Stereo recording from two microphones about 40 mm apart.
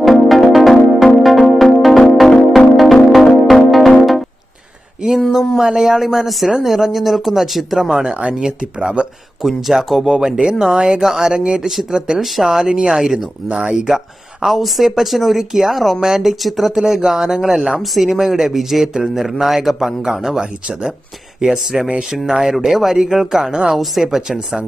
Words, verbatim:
ഇന്നും മലയാളി മനസ്സിൽ നിറഞ്ഞു നിൽക്കുന്ന ചിത്രമാണ് അനിയത്തിപ്രാവ്. കുഞ്ചാക്കോ ബോബന്റെ നായക അരങ്ങേറ്റ ചിത്രത്തിൽ ശാലിനിയായിരുന്നു നായിക. ഔസേപ്പച്ചൻ ഒരുക്കിയ റൊമാന്റിക് ചിത്രത്തിലെ ഗാനങ്ങളെല്ലാം സിനിമയുടെ വിജയത്തിൽ നിർണായക പങ്കാണ് വഹിച്ചത്. എസ് രമേശൻ നായരുടെ വരികൾക്കാണ് ഔസേപ്പച്ചൻ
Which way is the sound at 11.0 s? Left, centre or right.
Centre.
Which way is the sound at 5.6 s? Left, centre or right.
Centre.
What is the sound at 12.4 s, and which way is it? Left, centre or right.
Speech, centre.